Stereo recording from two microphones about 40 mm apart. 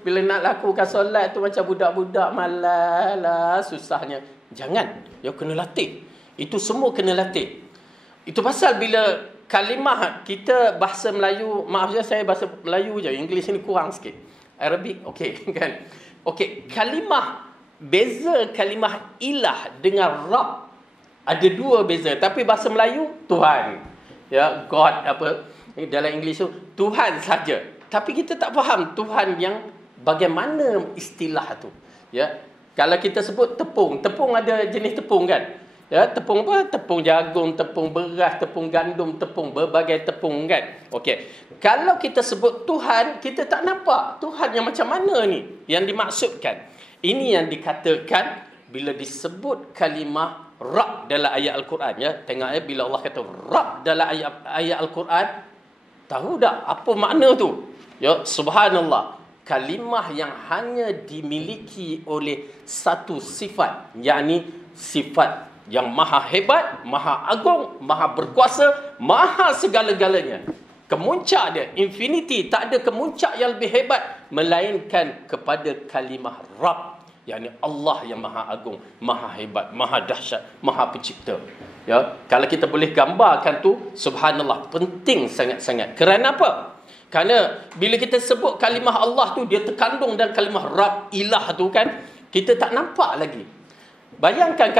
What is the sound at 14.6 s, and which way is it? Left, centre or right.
A man's voice, left.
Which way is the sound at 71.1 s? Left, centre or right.
Left.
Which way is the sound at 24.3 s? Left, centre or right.
Left.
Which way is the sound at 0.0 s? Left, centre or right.
Centre.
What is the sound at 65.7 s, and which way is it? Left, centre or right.
A man's voice, left.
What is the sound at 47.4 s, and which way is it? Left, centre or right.
A man's voice, left.